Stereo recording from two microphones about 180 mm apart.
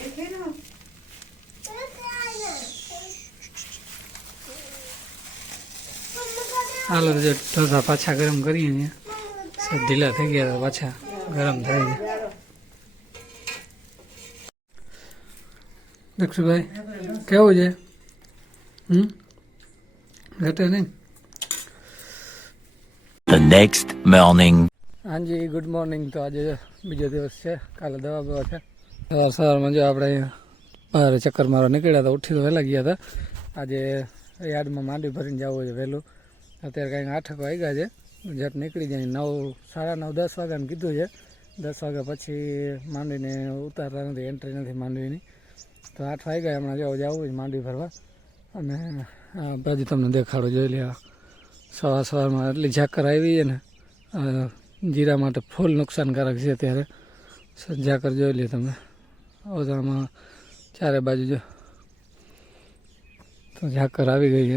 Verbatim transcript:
હાલો જો ઢોસા પાછા ગરમ કરીએ ને ઢીલા થઈ ગયા પાછા ગરમ થાય છે. દક્ષુભાઈ કેવું છે? હમ ઘટે નહીં. The next morning. હાજી ગુડ મોર્નિંગ. તો આજે બીજો દિવસ છે, કાલે દવા બવા છે. સવાર સવારમાં જો આપણે બહાર ચક્કર મારવા નીકળ્યા હતા, ઉઠી તો વહેલા ગયા હતા. આજે યાર્ડમાં માંડવી ભરીને જવું છે વહેલું. અત્યારે કાંઈક આઠક વાગ્યા છે, ઝટ નીકળી જાય. નવ સાડા નવ દસ વાગ્યાને કીધું છે. દસ વાગ્યા પછી માંડવીને ઉતારતા નથી, એન્ટ્રી નથી માંડવીની. તો આઠ વાગ્યા હમણાં જવું જવું છે માંડવી ભરવા. અને આ બાજુ તમને દેખાડું જોઈ લે. સવાર સવારમાં એટલી ઝાકર આવી છે ને, જીરા માટે ફૂલ નુકસાનકારક છે અત્યારે. ઝાકર જોઈ લે તમે ઓઝામાં ચારે બાજુ જો તો ઝાકર આવી ગઈ છે.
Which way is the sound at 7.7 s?
15° right (ahead or behind).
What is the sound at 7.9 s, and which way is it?
A child's voice, 5° right (ahead or behind).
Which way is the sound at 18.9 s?
Centre (ahead or behind).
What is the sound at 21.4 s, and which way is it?
Typing, centre (ahead or behind).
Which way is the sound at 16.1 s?
Centre (ahead or behind).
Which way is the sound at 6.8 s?
5° right (ahead or behind).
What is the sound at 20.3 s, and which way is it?
Speech, centre (ahead or behind).